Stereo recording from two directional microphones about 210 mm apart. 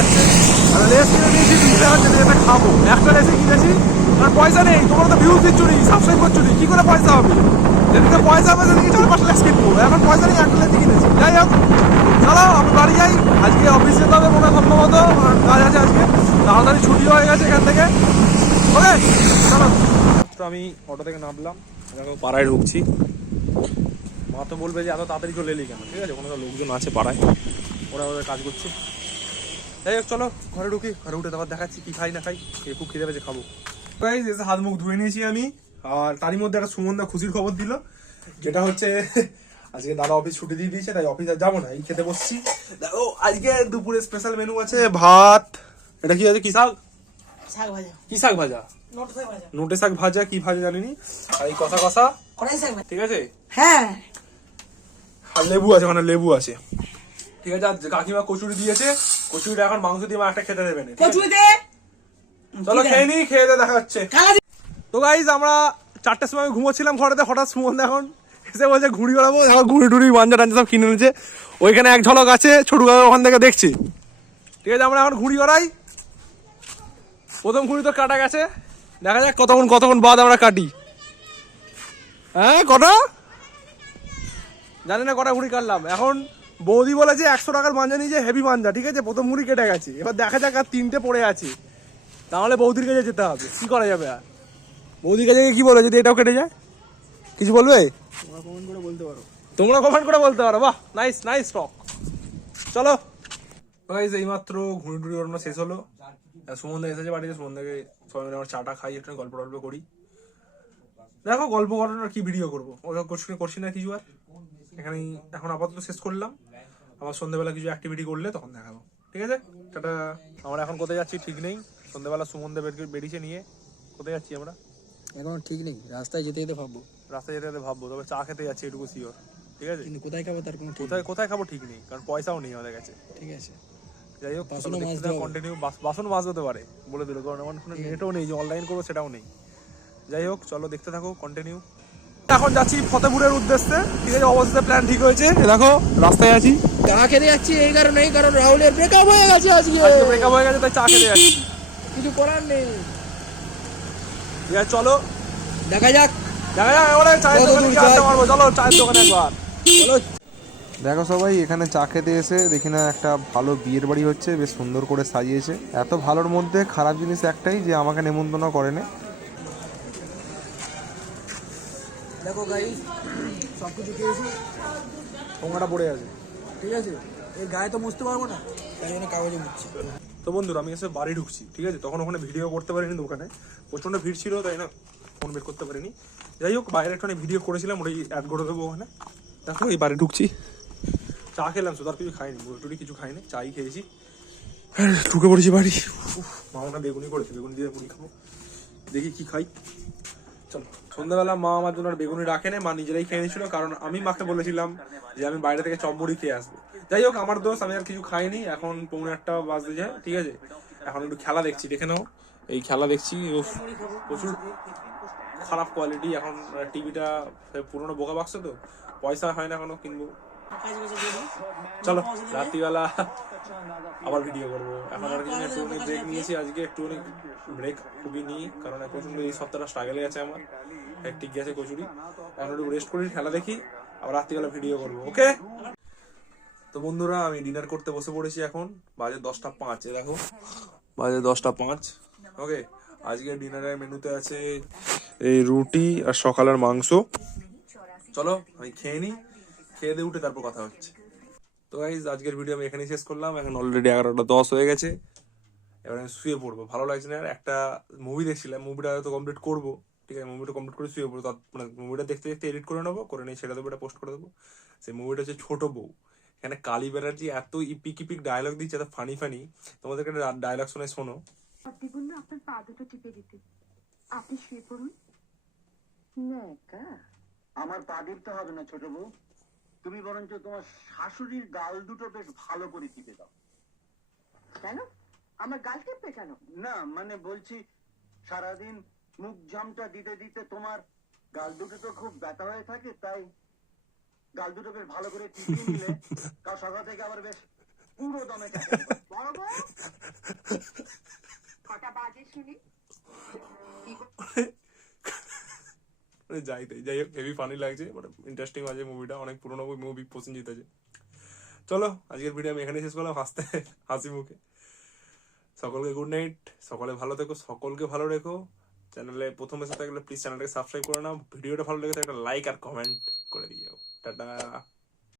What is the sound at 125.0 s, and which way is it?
Speech, 20° left (ahead or behind).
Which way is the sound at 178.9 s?
50° left (ahead or behind).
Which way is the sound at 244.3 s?
30° left (ahead or behind).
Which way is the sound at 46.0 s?
20° left (ahead or behind).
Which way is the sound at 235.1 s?
Centre (ahead or behind).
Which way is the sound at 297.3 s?
15° left (ahead or behind).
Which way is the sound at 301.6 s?
35° right (ahead or behind).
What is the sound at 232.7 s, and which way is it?
Speech, centre (ahead or behind).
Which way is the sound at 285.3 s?
20° left (ahead or behind).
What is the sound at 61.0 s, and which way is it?
Speech, 30° left (ahead or behind).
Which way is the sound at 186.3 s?
10° left (ahead or behind).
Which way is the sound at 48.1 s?
10° left (ahead or behind).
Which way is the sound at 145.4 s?
30° right (ahead or behind).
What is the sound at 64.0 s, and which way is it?
Speech, 30° left (ahead or behind).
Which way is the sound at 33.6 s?
5° left (ahead or behind).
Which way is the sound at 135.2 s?
10° left (ahead or behind).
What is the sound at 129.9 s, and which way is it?
Speech, 45° left (ahead or behind).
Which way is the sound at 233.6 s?
25° right (ahead or behind).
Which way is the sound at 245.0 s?
5° right (ahead or behind).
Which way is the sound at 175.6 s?
15° right (ahead or behind).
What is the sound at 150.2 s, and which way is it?
Speech, 5° right (ahead or behind).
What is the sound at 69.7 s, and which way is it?
A man's voice, 10° right (ahead or behind).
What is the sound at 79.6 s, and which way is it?
A man's voice, centre (ahead or behind).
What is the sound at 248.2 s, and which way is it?
Speech, 10° left (ahead or behind).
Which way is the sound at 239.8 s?
35° left (ahead or behind).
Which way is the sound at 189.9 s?
25° right (ahead or behind).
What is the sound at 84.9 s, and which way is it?
A man's voice, centre (ahead or behind).